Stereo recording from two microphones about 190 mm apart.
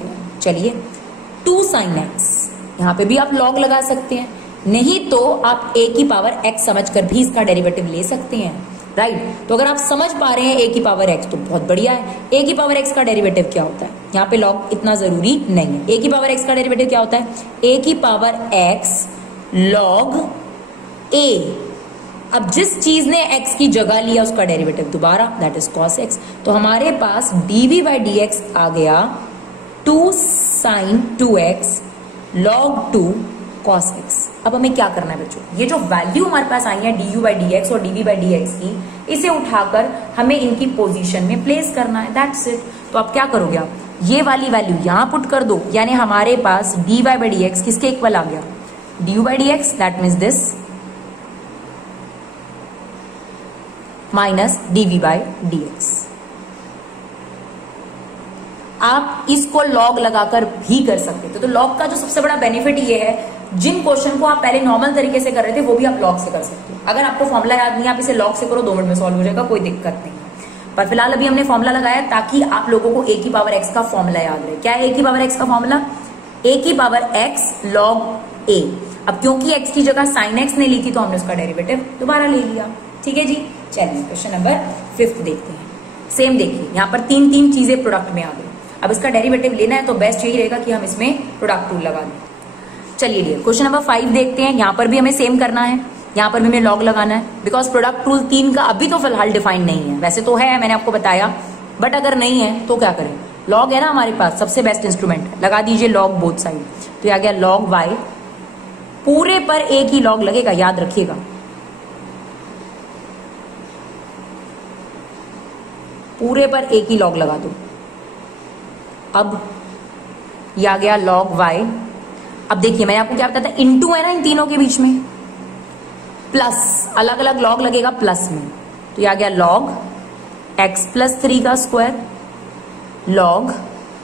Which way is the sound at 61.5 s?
Centre (ahead or behind).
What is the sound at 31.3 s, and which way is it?
A woman's voice, 30° left (ahead or behind).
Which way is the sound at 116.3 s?
20° left (ahead or behind).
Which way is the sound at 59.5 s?
15° left (ahead or behind).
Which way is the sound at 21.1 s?
25° left (ahead or behind).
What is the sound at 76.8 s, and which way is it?
A woman's voice, 15° left (ahead or behind).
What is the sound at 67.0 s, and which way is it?
A woman's voice, 15° left (ahead or behind).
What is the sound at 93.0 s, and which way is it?
A woman's voice, 15° left (ahead or behind).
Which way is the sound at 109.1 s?
15° left (ahead or behind).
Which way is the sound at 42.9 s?
5° left (ahead or behind).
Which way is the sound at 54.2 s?
5° left (ahead or behind).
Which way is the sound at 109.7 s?
30° left (ahead or behind).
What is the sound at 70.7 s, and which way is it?
A woman's voice, 15° left (ahead or behind).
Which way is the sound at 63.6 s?
15° left (ahead or behind).